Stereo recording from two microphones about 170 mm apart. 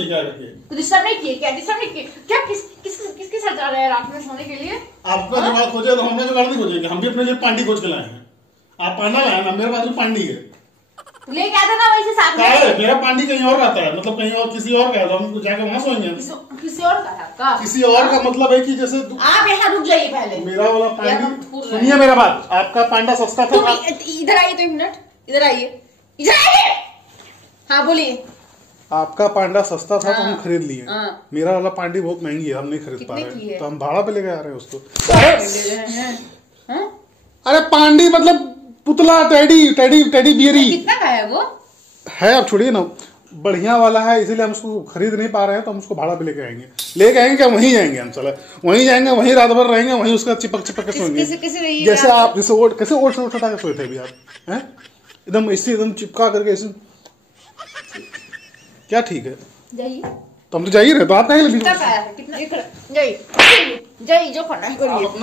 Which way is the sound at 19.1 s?
40° left (ahead or behind).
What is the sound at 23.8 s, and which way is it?
A woman's voice, 65° left (ahead or behind).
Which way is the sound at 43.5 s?
5° left (ahead or behind).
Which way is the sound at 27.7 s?
65° left (ahead or behind).